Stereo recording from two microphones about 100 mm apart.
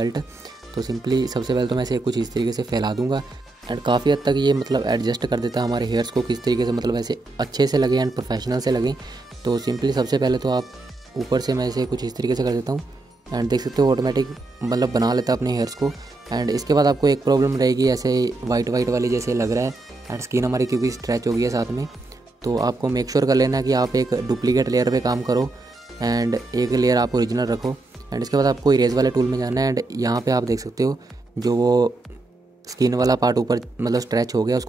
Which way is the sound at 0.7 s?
45° right (ahead or behind).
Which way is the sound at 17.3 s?
40° right (ahead or behind).